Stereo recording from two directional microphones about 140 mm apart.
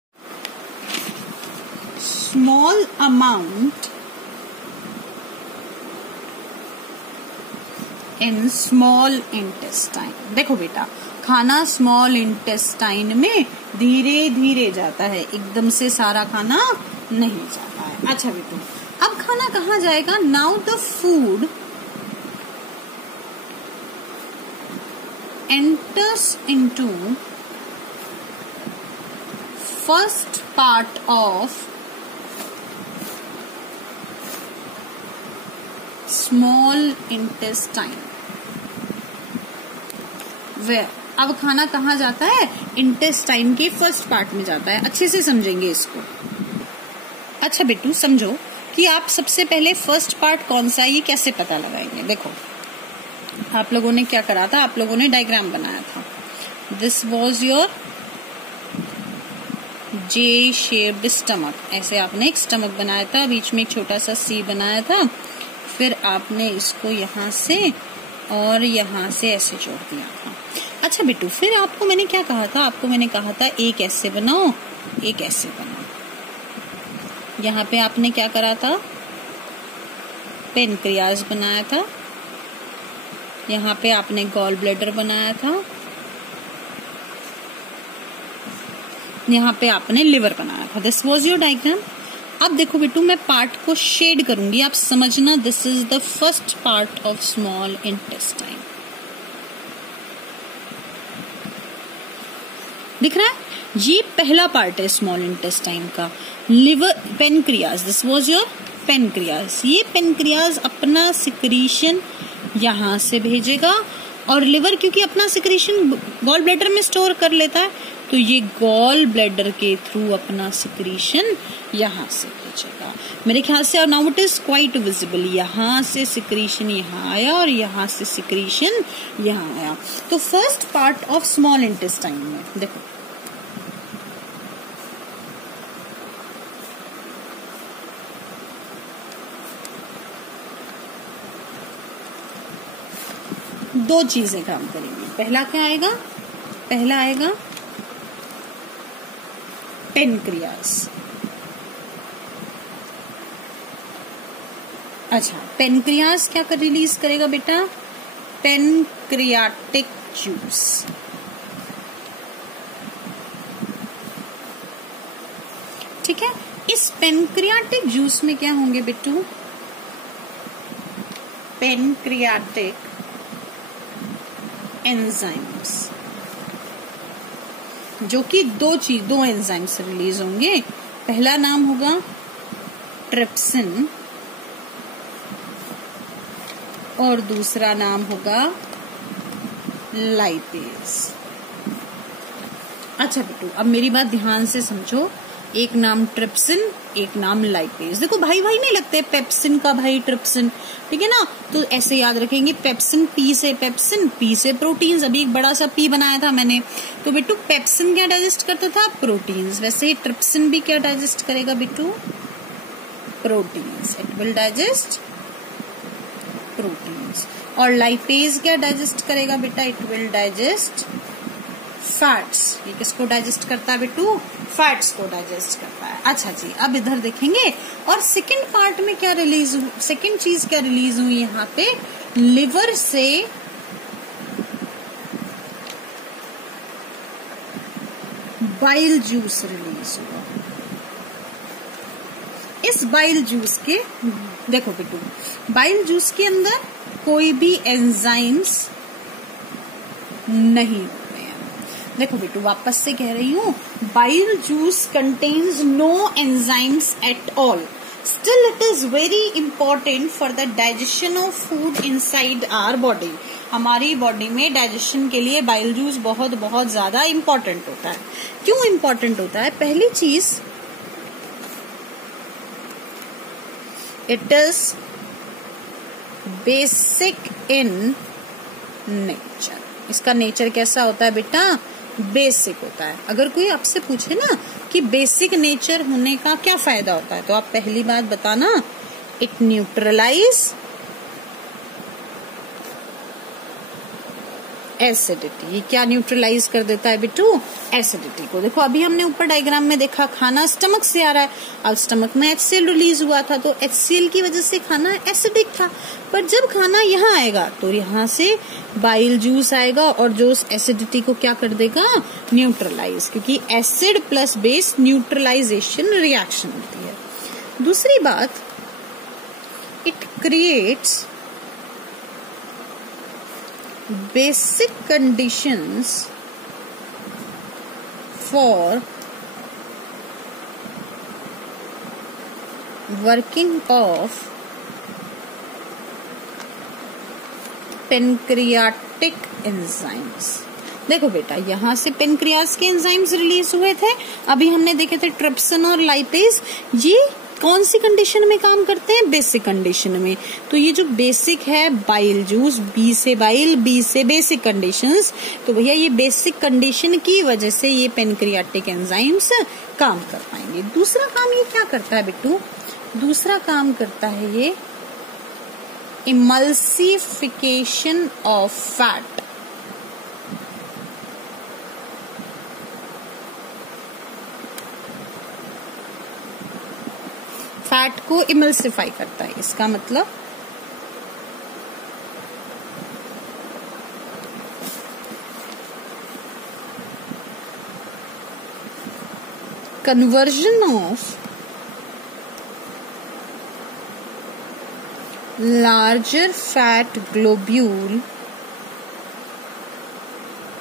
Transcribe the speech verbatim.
small amount in small intestine. देखो बेटा, खाना स्मॉल इंटेस्टाइन में धीरे धीरे जाता है, एकदम से सारा खाना नहीं जाता है. अच्छा बेटो, अब खाना कहाँ जाएगा? Now the food enters into first part of small intestine. Where? अब खाना कहाँ जाता है? इंटेस्टाइन के फर्स्ट पार्ट में जाता है. अच्छे से समझेंगे इसको. अच्छा बेटू, समझो कि आप सबसे पहले फर्स्ट पार्ट कौन सा है ये कैसे पता लगाएंगे. देखो, आप लोगों ने क्या करा था? आप लोगों ने डायग्राम बनाया था. This was your J shaped stomach. ऐसे आपने एक स्टमक बनाया था, बीच में एक छोटा सा सी बनाया था, फिर आपने इसको यहाँ से और यहाँ से ऐसे जोड़ दिया था. अच्छा बेटू, फिर आपको मैंने क्या कहा था? आपको मैंने कहा था एक ऐसे बनाओ, एक ऐसे बनाओ. यहाँ पे आपने क्या करा था? पेनक्रियाज बनाया था. यहाँ पे आपने गॉल ब्लैडर बनाया था. यहाँ पे आपने लिवर बनाया था. This was your diagram. अब देखो बेटू, मैं पार्ट को शेड करूंगी, आप समझना. This is the first part of small intestine. दिख रहा है? ये पहला पार्ट है स्मॉल इंटेस्टाइन का. Liver, pancreas, this was your pancreas. ये पेनक्रियाज अपना सिक्रीशन यहाँ से भेजेगा, और लिवर क्योंकि अपना सिक्रीशन गॉल ब्लैडर में स्टोर कर लेता है, तो ये गॉल ब्लैडर के थ्रू अपना सिक्रीशन यहाँ से भेजेगा मेरे ख्याल से. और now it is quite visible. यहाँ से सिक्रीशन यहाँ आया और यहाँ से सिक्रीशन यहाँ आया. तो first part of small intestine में देखो, दो चीजें काम करेंगी. पहला क्या आएगा? पहला आएगा पेनक्रियाज. अच्छा, पेनक्रियाज क्या कर रिलीज करेगा बेटा? Pancreatic juice. ठीक है. इस पेनक्रियाटिक जूस में क्या होंगे बेटू? पेनक्रियाटिक एंजाइम्स, जो कि दो चीज दो एंजाइम्स रिलीज होंगे. पहला नाम होगा ट्रिप्सिन और दूसरा नाम होगा लाइपेज. अच्छा बेटू, अब मेरी बात ध्यान से समझो. एक नाम ट्रिप्सिन, एक नाम लाइपेज. देखो भाई भाई नहीं लगते, पेप्सिन का भाई ट्रिप्सिन, ठीक है ना. तो ऐसे याद रखेंगे, पेप्सिन पी से पेप्सिन, पी से प्रोटीन्स. अभी एक बड़ा सा पी बनाया था मैंने. तो बेटू पेप्सिन क्या डाइजेस्ट करता था? प्रोटीन्स. वैसे ही ट्रिप्सिन भी क्या डाइजेस्ट करेगा बेटू? proteins. It will digest proteins. और lipase क्या digest करेगा बेटा? It will digest fats. ये किसको digest करता है बेटू? फैट्स को डाइजेस्ट करता है. अच्छा जी, अब इधर देखेंगे और सेकंड पार्ट में क्या रिलीज, सेकंड चीज क्या रिलीज हुई यहाँ पे? लिवर से बाइल जूस रिलीज हुआ. इस बाइल जूस के देखो बेटू, बाइल जूस के अंदर कोई भी एंजाइम्स नहीं. देखो बेटू, वापस से कह रही हूँ, bile juice contains no enzymes at all. Still it is very important for the digestion of food inside our body. हमारी बॉडी में डाइजेशन के लिए बाइल जूस बहुत बहुत ज्यादा इंपॉर्टेंट होता है. क्यों इंपॉर्टेंट होता है? पहली चीज, it is basic in nature. इसका नेचर कैसा होता है बेटा? बेसिक होता है. अगर कोई आपसे पूछे ना कि बेसिक नेचर होने का क्या फायदा होता है, तो आप पहली बात बताना, इट न्यूट्रलाइज एसिडिटी. ये क्या न्यूट्रलाइज कर देता है बेटू? एसिडिटी को. देखो अभी हमने ऊपर डायग्राम में देखा, खाना स्टमक से आ रहा है. अब स्टमक में एचसीएल रिलीज हुआ था, तो एचसीएल की वजह से खाना एसिडिक था. पर जब खाना यहाँ आएगा तो यहाँ से बाइल जूस आएगा और जो उस एसिडिटी को क्या कर देगा? न्यूट्रलाइज. क्योंकि acid plus base neutralisation reaction होती है. दूसरी बात, it creates basic conditions for working of pancreatic enzymes. देखो बेटा, यहाँ से पेनक्रियास के एंजाइम्स रिलीज हुए थे. अभी हमने देखे थे ट्रिप्सिन और लाइपेज. ये कौन सी कंडीशन में काम करते हैं? बेसिक कंडीशन में. तो ये जो बेसिक है बाइल जूस, बी से बाइल, बी से बेसिक कंडीशंस, तो भैया ये बेसिक कंडीशन की वजह से ये पेनक्रियाटिक एंजाइम्स काम कर पाएंगे. दूसरा काम ये क्या करता है बेटू? दूसरा काम करता है ये इमल्सिफिकेशन ऑफ फैट. फैट को इमल्सिफाई करता है. इसका मतलब conversion of larger fat globule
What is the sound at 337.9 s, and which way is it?
Speech, 90° right.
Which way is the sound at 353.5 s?
55° right (ahead or behind).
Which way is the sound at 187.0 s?
90° right.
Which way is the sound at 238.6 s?
90° right.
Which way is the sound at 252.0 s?
80° right.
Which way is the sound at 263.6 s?
50° right (ahead or behind).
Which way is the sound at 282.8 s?
75° right (ahead or behind).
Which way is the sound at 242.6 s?
90° right.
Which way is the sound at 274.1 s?
80° right.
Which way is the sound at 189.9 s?
90° right.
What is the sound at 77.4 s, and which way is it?
Speech, 70° right (ahead or behind).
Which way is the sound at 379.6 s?
90° right.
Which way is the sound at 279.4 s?
70° right (ahead or behind).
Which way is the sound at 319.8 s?
90° right.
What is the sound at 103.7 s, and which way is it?
A woman's voice, 50° right (ahead or behind).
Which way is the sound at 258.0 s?
65° right (ahead or behind).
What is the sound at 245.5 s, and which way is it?
Speech, 90° right.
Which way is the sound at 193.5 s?
55° right (ahead or behind).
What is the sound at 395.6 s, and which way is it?
Speech, 90° right.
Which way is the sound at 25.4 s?
90° right.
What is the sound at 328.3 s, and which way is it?
Speech, 90° right.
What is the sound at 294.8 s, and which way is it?
Speech, 90° right.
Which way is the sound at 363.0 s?
90° right.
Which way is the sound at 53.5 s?
90° right.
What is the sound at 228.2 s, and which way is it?
A woman's voice, 90° right.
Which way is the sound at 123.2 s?
45° right (ahead or behind).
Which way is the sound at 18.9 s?
85° right.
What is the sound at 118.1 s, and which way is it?
Speech, 55° right (ahead or behind).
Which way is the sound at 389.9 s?
90° right.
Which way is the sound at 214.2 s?
85° right.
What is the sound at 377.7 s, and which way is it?
A woman's voice, 60° right (ahead or behind).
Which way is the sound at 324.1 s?
90° right.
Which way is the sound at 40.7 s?
90° right.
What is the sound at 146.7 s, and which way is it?
A woman's voice, 70° right (ahead or behind).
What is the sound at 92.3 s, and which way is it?
Speech, 75° right (ahead or behind).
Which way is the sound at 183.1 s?
90° right.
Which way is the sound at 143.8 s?
60° right (ahead or behind).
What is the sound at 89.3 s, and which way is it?
Speech, 70° right (ahead or behind).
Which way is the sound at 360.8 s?
90° right.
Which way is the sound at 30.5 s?
90° right.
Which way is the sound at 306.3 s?
60° right (ahead or behind).